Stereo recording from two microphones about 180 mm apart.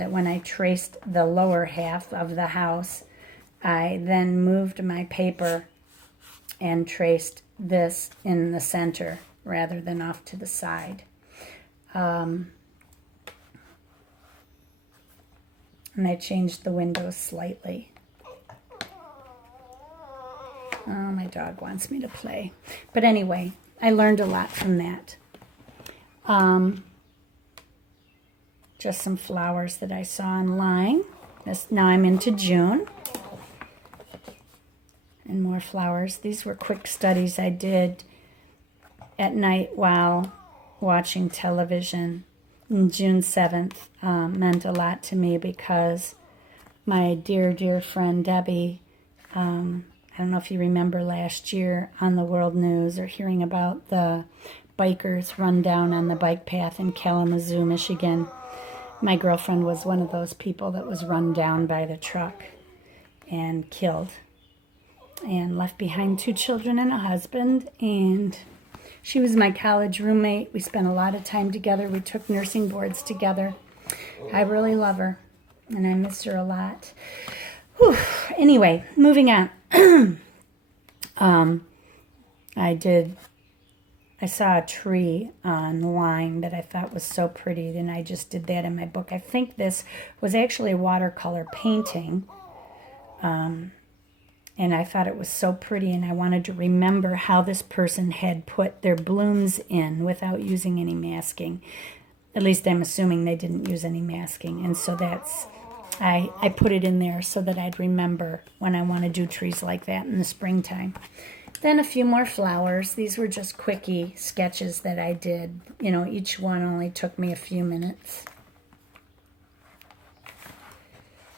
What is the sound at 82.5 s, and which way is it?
Speech, 45° right (ahead or behind).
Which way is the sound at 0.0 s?
55° right (ahead or behind).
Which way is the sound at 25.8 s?
40° right (ahead or behind).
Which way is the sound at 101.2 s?
45° right (ahead or behind).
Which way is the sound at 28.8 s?
45° right (ahead or behind).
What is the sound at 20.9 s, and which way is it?
Speech, 55° right (ahead or behind).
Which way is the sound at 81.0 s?
45° right (ahead or behind).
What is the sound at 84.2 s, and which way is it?
Speech, 50° right (ahead or behind).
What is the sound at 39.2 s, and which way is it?
Speech, 45° right (ahead or behind).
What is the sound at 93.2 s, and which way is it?
Speech, 50° right (ahead or behind).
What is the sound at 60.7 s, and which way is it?
Speech, 30° right (ahead or behind).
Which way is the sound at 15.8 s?
55° right (ahead or behind).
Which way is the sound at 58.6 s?
45° right (ahead or behind).